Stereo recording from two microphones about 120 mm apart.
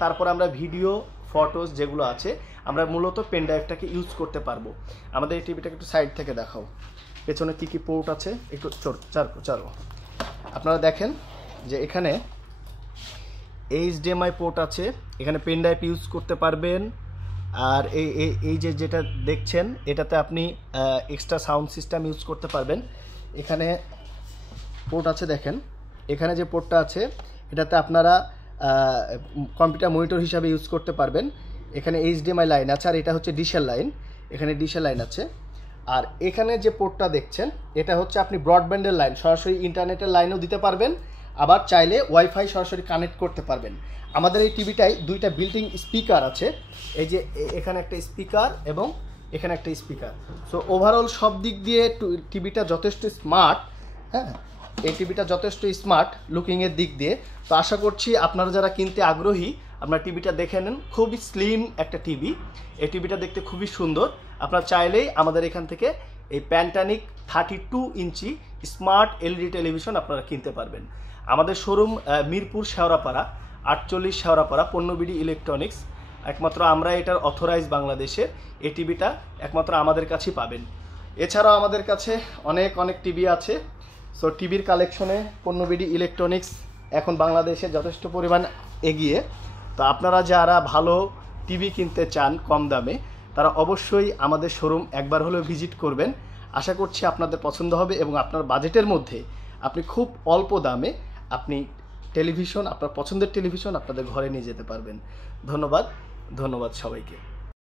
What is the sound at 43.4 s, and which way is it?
Speech, 5° left (ahead or behind).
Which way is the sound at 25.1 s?
5° left (ahead or behind).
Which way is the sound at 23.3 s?
20° left (ahead or behind).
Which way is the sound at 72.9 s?
20° left (ahead or behind).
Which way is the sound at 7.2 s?
20° right (ahead or behind).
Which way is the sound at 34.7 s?
5° left (ahead or behind).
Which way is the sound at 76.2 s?
15° left (ahead or behind).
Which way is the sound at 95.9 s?
5° left (ahead or behind).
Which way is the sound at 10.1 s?
Centre (ahead or behind).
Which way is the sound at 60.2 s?
5° left (ahead or behind).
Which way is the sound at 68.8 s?
15° left (ahead or behind).